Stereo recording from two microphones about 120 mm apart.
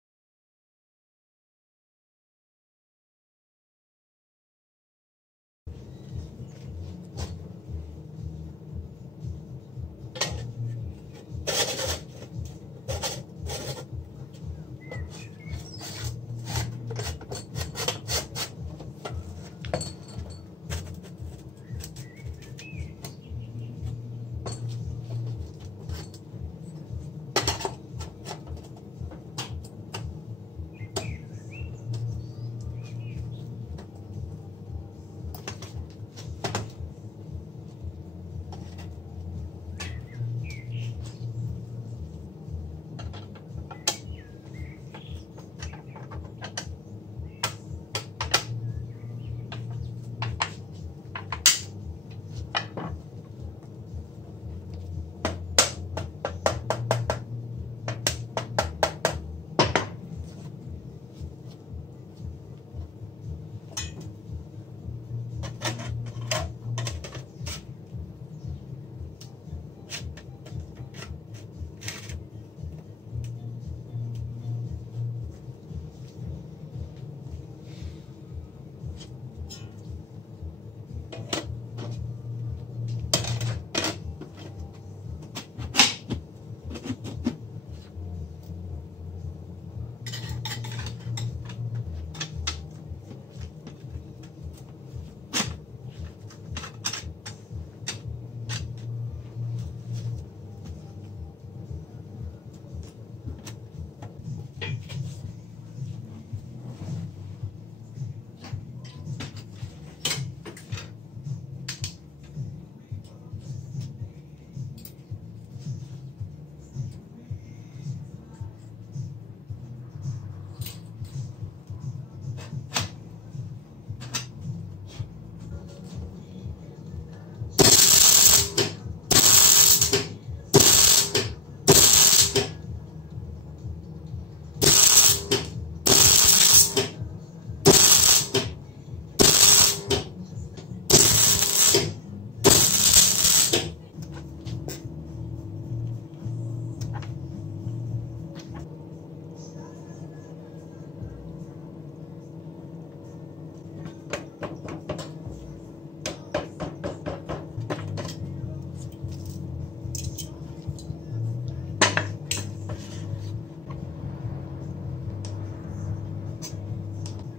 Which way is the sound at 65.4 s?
10° right (ahead or behind).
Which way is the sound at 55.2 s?
20° right (ahead or behind).